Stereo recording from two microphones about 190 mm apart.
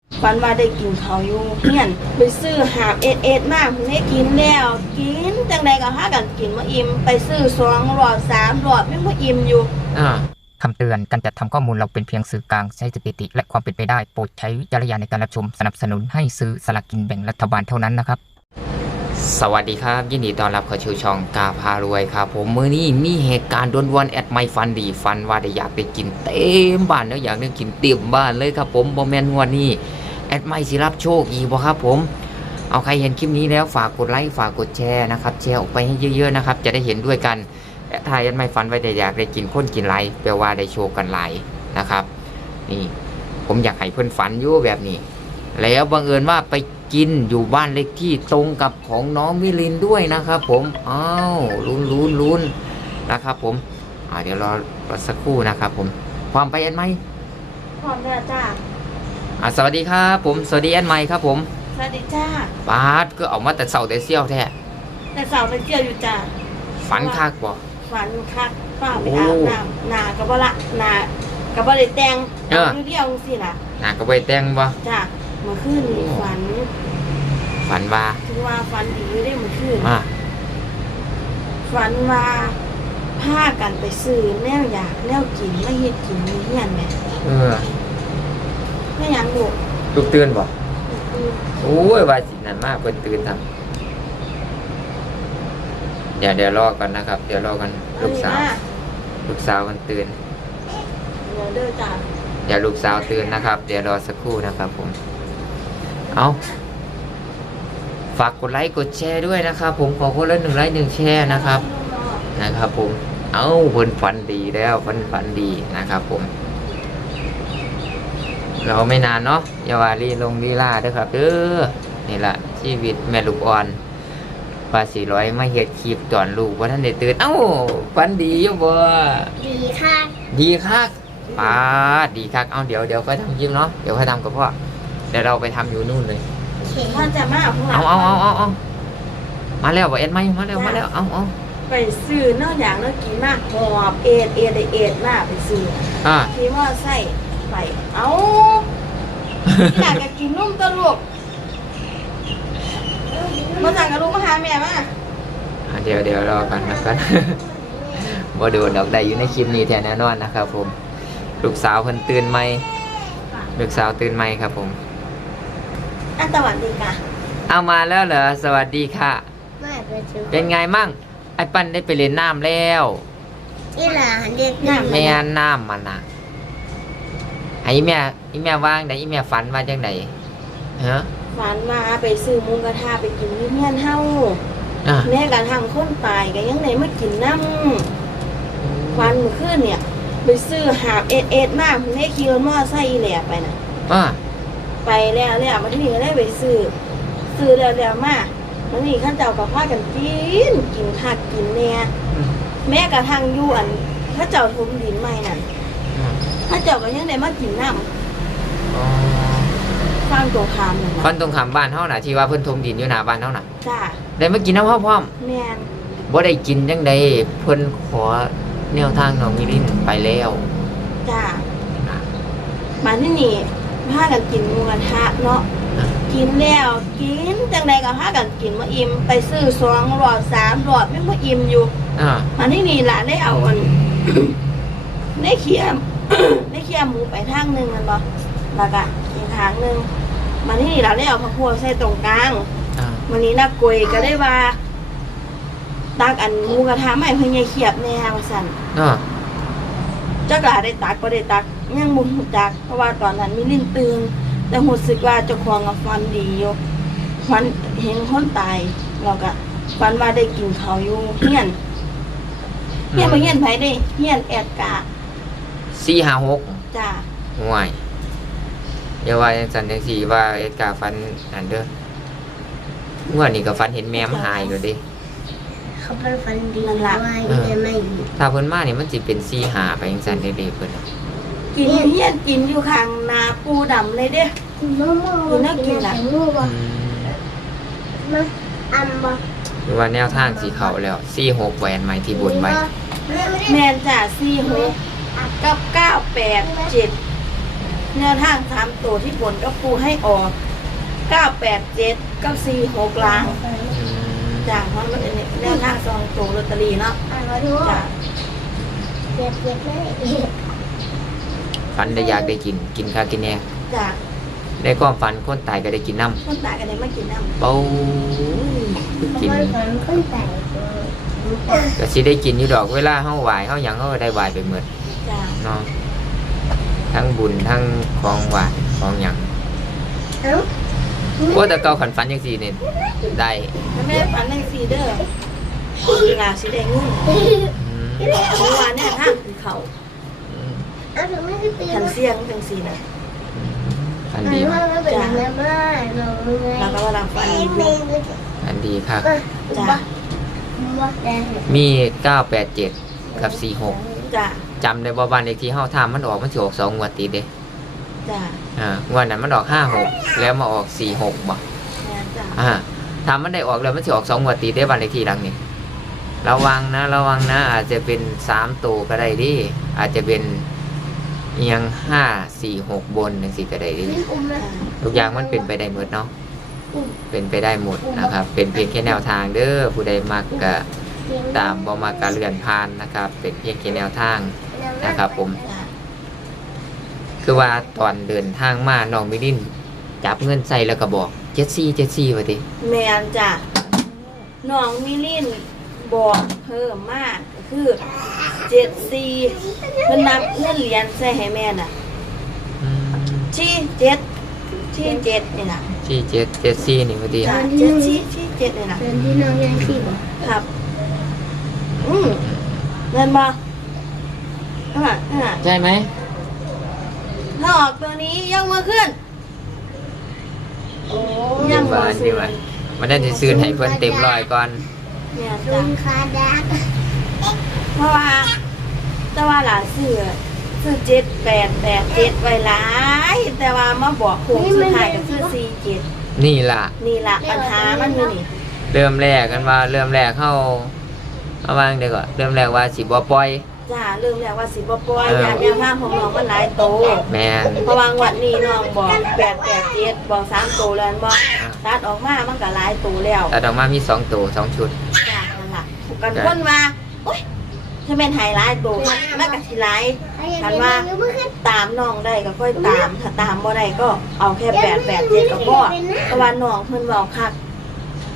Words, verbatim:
ฝันว่าได้กินข้าวอยู่เฮียนไปซื้อหาบเอ็ดเอ็ดมาให้กินแล้วกินจังใดก็พากันกินบ่อิ่มไปซื้อสองรอบสามรอบยังบ่อิ่มอยู่อ่าคำเตือนการจัดทำข้อมูลเราเป็นเพียงสื่อกลางใช้สถิติและความเป็นไปได้โปรดใช้วิจารณญาณในการรับชมสนับสนุนให้ซื้อสลากกินแบ่งรัฐบาลเท่านั้นนะครับสวัสดีครับยินดีต้อนรับเข้าสู่ช่องกาพารวยครับผมมื้อนี้มีเหตุการณ์ด่วนๆแอดไม่ฟันดีฟันว่าได้อยากไปกินเต็มบ้านแล้วอยากได้กินเต็มบ้านเลยครับผมบ่แม่นงวดนี้แอดไม่สิรับโชคอีกบ่ครับผมเอาใครเห็นคลิปนี้แล้วฝากกดไลค์ฝากกดแชร์นะครับแชร์ออกไปให้เยอะๆนะครับจะได้เห็นด้วยกันถ้าแอดไม่ฟันไว้ได้อยากได้กินข้นกินไรแปลว่าได้โชคกันไรนะครับนี่ผมอยากให้เพื่อนฝันอยู่แบบนี้แล้วบังเอิญว่าไปกินอยู่บ้านเล็กที่ตรงกับของน้องมิลินด้วยนะครับผมอ้าวลุ้นลุ้นลุ้นนะครับผมอ่าเดี๋ยวรอสักครู่นะครับผมพร้อมไปแอดไม่พร้อมแล้วจ้าอ่าสวัสดีครับผมสวัสดีแอดไม่ครับผมสวัสดีจ้าบาสก็ออกมาแต่เสาแต่เซี่ยวแท้แต่เสาแต่เซี่ยวอยู่จ้าฝันคักบ่ฝันคักป้าไปอาบน้ำหนากระบะละหนากระบะเลยแตงอยู่เดียวสิล่ะหนากระบะเลยแตงบ่จ้าเมื่อคืนนี้ฝันฝันว่าถือว่าฝันดีได้เมื่อคืนฝันว่าพากันไปซื้อแนวอยากแนวกินไม่เฮ็ดกินมีเฮียนแม่เออไม่ยังลูกลูกตื่นบ่โอ้ยว่าสินั่นมากเพิ่นตื่นทำเดี๋ยวเดี๋ยวรอกันนะครับเดี๋ยวรอกันลูกสาวลูกสาวกันตื่นเดี๋ยวเด้อจ้าเดี๋ยวลูกสาวตื่นนะครับเดี๋ยวรอสักครู่นะครับผมเอาฝากกดไลค์กดแชร์ด้วยนะครับผมขอคนละหนึ่งไลค์หนึ่งแชร์นะครับนะครับผมเอาเพิ่นฝันดีแล้วเพิ่นฝันดีนะครับผมเราไม่นานเนาะอย่าว่าลีลงลีลาเด้อครับเด้อนี่แหละชีวิตแม่ลูกอ่อนปลาสี่ร้อยมาเฮ็ดคลิปตอนลูกว่าท่านได้ตื่นเอ้าฝันดีอยู่บ่ดีค่ะดีค่ะป้าดีค่ะเอาเดี๋ยวเดี๋ยวค่อยทำคลิปเนาะเดี๋ยวค่อยทำกับพ่อเดี๋ยวเราไปทำอยู่นู่นเลยพ่อจะมาเอาเอาเอาเอาเอามาแล้วบ่เอ็ดไหมมาแล้วมาแล้วเอาเอาไปซื้อนอกอย่างนอกกินมากหอบเอ็ดเอ็ดเอ็ดมากไปซื้ออ่าที่ว่าใส่ไปเอาอยากจะกินนุ่มตะลวกมาสั่งกับลูกมาหาแม่มาเดี๋ยวเดี๋ยวรอกันนะครับบ่โดนดอกได้อยู่ในคลิปนี้แท้แน่นอนนะครับผมลูกสาวเพิ่นตื่นไหมลูกสาวตื่นไหมครับผมอ่ะสวัสดีค่ะเอามาแล้วเหรอสวัสดีค่ะเป็นไงมั่งไอ้ปั้นได้ไปเล่นน้ำแล้วนี่แหละเด็กน้ำแม่น้ำมันน่ะไอ้แม่ไอ้แม่ว่างได้ไอ้แม่ฝันว่าจังไดฮะฝันว่าไปซื้อหมูกระทะไปกินที่เฮียนเฮาแม่กระทั่งคนตายก็ยังไหนมากินน้ำฝันเมื่อคืนเนี่ยไปซื้อหาบเอ็ดเอ็ดมากแม่ขี่รถมอเตอร์ไซค์อีแหล่ไปน่ะไปแล้วแล้วมาที่นี่ก็ได้ไปซื้อซื้อแล้วแล้วมาวันนี้ข้าเจ้ากับพ่อกันกินกินผักกินเนี่ยแม่กระทั่งยู่อันข้าเจ้าทุมดินใหม่นั่นข้าเจ้าก็ยังไหนมากินน้ำฟันตรงขามน่ะฟันตรงขามบ้านเฮาน่ะที่ว่าเพิ่นทมดินอยู่หน้าบ้านเฮาน่ะจ้าได้มากินน้ำพร้อมแม่นบ่ได้กินจังได๋เพิ่นขอแนวทางน้องมิลินไปแล้วจ้ามาที่นี่พากันกินหมูกระทะเนาะกินแล้วกินจังใดก็พากันกินบ่อิ่มไปซื้อสองรอบสามรอบยังบ่อิ่มอยู่อ่ามาที่นี่ล่ะได้เอาอันได้เคี่ยมได้เคี่ยมหมูไปทางนึงมันบ่แล้วก็อีกทางนึงมาที่นี่เราได้เอาข้าวโพดใส่ตรงกลางวันนี้นักกวยก็ได้ว่า ตักอันหมูกระทะใหม่เพิ่นใหญ่เขียบแน่ว่าซั่นเนาะจักหลาได้ตักบ่ได้ตักยังบ่ฮู้จักเพราะว่าตอนนั้นมีลิ้นตื่นแต่รู้สึกว่าเจ้าของก็ฝันดีอยู่ฝันเห็นคนตายแล้วก็ฝันว่าได้กินข้าวอยู่เฮียนเฮียนบ่เฮียนไผเด้เฮียนแอดกะสี่ ห้า หกจ้าห่วยอย่าว่าจังซั่นจังซี่ว่าแอดกะฝันนั่นเด้อเมื่อนี้ก็ฝันเห็นแมวหายอยู่เด้เขาเพิ่นฝันดีนั่นล่ะถ้าเพิ่นมานี่มันสิเป็นสี่ ห้าไปจังซั่นเด้ๆเพิ่นกินเฮียนกินอยู่ข้างนาปูดำเลยเด้กินมะม่วงกินน่ากินล่ะมาอันบ่หรือว่าแนวทางสีเขาแล้วสี่ หกแหวนใหม่ที่บนไว้แม่นจ้ะสี่ หกกับเก้า แปด เจ็ดแนวทางสามตัวที่บนก็ปูให้ออกเก้า แปด เจ็ดกับสี่ หกล้างจ้ะเพราะมันเป็นแนวทางสองตัวลอตเตอรี่เนาะจ้ะเจ็ดเจ็ดเลยฝันได้อยากได้กินกินข้าวกินแน่จ้ะในความฝันคนตายก็ได้กินน้ำคนตายก็ได้มากินน้ำเบากินก็สิได้กินอยู่ดอกเวลาเฮาไหว้เฮาหยังเฮาได้ไหว้ไปหมดจ้ะเนาะทั้งบุญทั้งของไหว้ของหยังเอ้าว่าแต่เก่าขันฝันจังซี่นี่ได้แม่ฝันจังซี่เด้อเวลาสิได้เงินเมื่อวานเนี่ยทางคือเขาทันเสียงจังซี่นะอันดีมากจ้ะแล้วก็ว่ารับฟันอันดีครับจ้ะมีเก้า แปด เจ็ดกับสี่ หกจ้ะจำได้บ่บ้านเลขที่เฮาทำมันออกมันสิออกสองงวดติดเด้จ้ะอ่างวดนั้นมันออกห้า หกแล้วมาออกสี่ หกบ่จ้ะอ่าทำมันได้ออกแล้วมันสิออกสองงวดติดได้บ้านเลขที่หลังนี้ระวังนะระวังนะอาจจะเป็นสามตัวก็ได้ดิอาจจะเป็นเอียงห้า สี่ หกบนจังซี่ก็ได้ดิทุกอย่างมันเป็นไปได้หมดเนาะเป็นไปได้หมดนะครับเป็นเพียงแค่แนวทางเด้อผู้ใดมักก็ตามบ่มักก็เลื่อนผ่านนะครับเป็นเพียงแค่แนวทางนะครับผมคือว่าตอนเดินทางมาน้องมิลินจับเงินใส่แล้วก็บอกเจ็ดสี่ เจ็ดสี่ว่าติแม่นจ้ะน้องมิลินบอกเพิ่มมากก็คือเจ็ดสี่เพิ่นนับเงินเหรียญใส่ให้แม่น่ะสี่ เจ็ด สี่ เจ็ดนี่น่ะสี่ เจ็ด เจ็ดสี่นี่พอดีจ้ะเจ็ดสี่ สี่ เจ็ดนี่น่ะเป็นที่น้องยังสี่บ่ครับอืมเงินบ่อ่าอ่าใช่มั้ยถ้าออกตัวนี้ยกมือขึ้นโอ้ยังบ่ซื้อมันได้สิซื้อให้เพิ่นเต็มร้อยก่อนเนี่ยจ้ะคาดักเพราะว่าแต่ว่าหลานซื้อซื้อเจ็ด แปด แปด เจ็ดไว้หลายแต่ว่ามาบอกโค้งสุดท้ายก็คือสี่ เจ็ดนี่ล่ะนี่ล่ะปัญหามันอยู่นี่เริ่มแรกกันว่าเริ่มแรกเฮาเอาวางได้ก่อนเริ่มแรกว่าสิบ่ปล่อยจ้าเริ่มแรกว่าสิบ่ปล่อยยามยามห้างของน้องมันหลายโตแม่นเพราะว่าวันนี้น้องบอกแปด แปด เจ็ดบอกสามโตแล้วบ่ตัดออกมามันก็หลายโตแล้วตัดออกมามีสองโตสองชุดจ้านั่นล่ะกันคนว่าโอ๊ยถ้าเป็นไฮไลท์โตมันก็สิหลายกันว่าตามน้องได้ก็ค่อยตามถ้าตามบ่ได้ก็เอาแค่แปด แปด เจ็ดก็พอเพราะว่าน้องเพิ่นเว้าคัก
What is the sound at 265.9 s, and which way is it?
Speech, centre (ahead or behind).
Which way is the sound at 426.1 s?
45° right (ahead or behind).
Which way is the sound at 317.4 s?
5° right (ahead or behind).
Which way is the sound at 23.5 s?
5° right (ahead or behind).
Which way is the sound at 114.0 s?
10° right (ahead or behind).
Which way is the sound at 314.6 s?
Centre (ahead or behind).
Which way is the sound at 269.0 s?
Centre (ahead or behind).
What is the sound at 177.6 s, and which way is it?
Speech, centre (ahead or behind).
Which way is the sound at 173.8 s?
65° right (ahead or behind).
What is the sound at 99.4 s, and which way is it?
Speech, 5° left (ahead or behind).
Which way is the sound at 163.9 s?
5° left (ahead or behind).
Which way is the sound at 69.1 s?
5° left (ahead or behind).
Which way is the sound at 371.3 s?
5° right (ahead or behind).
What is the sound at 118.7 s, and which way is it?
Speech, 5° left (ahead or behind).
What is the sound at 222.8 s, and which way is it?
A woman's voice, 5° left (ahead or behind).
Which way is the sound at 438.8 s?
5° right (ahead or behind).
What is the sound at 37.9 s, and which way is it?
Speech, 10° right (ahead or behind).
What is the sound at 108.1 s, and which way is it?
Speech, 5° left (ahead or behind).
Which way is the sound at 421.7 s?
10° right (ahead or behind).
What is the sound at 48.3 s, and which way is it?
A woman's voice, 15° left (ahead or behind).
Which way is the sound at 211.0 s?
Centre (ahead or behind).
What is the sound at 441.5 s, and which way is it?
Speech, centre (ahead or behind).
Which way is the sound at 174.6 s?
Centre (ahead or behind).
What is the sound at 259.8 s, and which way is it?
Speech, 5° left (ahead or behind).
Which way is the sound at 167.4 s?
Centre (ahead or behind).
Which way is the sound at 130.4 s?
20° right (ahead or behind).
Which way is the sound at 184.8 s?
5° left (ahead or behind).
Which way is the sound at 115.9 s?
Centre (ahead or behind).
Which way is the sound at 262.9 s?
5° left (ahead or behind).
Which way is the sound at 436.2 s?
5° right (ahead or behind).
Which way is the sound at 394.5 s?
10° left (ahead or behind).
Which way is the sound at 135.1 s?
5° left (ahead or behind).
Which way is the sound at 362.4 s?
Centre (ahead or behind).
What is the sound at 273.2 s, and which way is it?
Speech, centre (ahead or behind).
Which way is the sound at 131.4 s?
5° right (ahead or behind).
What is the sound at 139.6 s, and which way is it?
Speech, 5° left (ahead or behind).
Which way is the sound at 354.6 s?
Centre (ahead or behind).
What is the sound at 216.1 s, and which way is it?
Speech, centre (ahead or behind).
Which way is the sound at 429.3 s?
10° left (ahead or behind).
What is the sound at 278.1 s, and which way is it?
Speech, centre (ahead or behind).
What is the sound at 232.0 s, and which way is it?
Speech, centre (ahead or behind).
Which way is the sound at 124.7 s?
5° left (ahead or behind).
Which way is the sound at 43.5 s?
10° left (ahead or behind).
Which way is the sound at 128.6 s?
30° right (ahead or behind).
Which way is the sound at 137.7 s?
Centre (ahead or behind).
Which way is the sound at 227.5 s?
5° left (ahead or behind).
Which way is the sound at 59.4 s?
5° left (ahead or behind).